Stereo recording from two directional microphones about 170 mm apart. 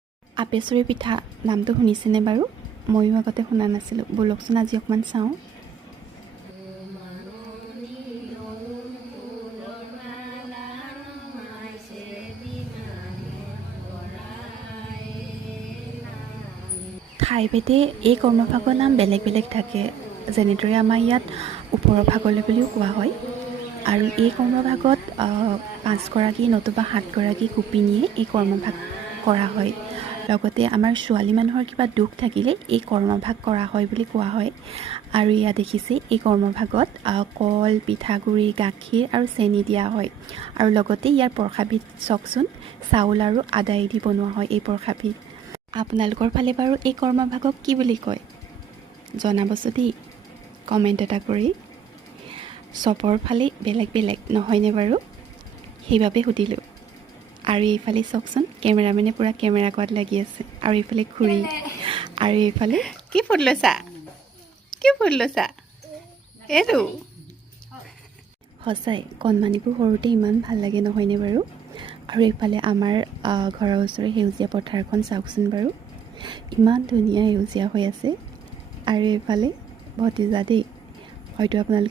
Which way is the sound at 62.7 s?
5° left (ahead or behind).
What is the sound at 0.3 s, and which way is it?
A woman's voice, 30° right (ahead or behind).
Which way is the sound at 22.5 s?
30° right (ahead or behind).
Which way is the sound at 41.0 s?
30° right (ahead or behind).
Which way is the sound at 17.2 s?
35° right (ahead or behind).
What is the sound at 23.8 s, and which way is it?
A woman's voice, 35° right (ahead or behind).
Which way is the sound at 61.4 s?
30° right (ahead or behind).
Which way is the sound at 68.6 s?
30° right (ahead or behind).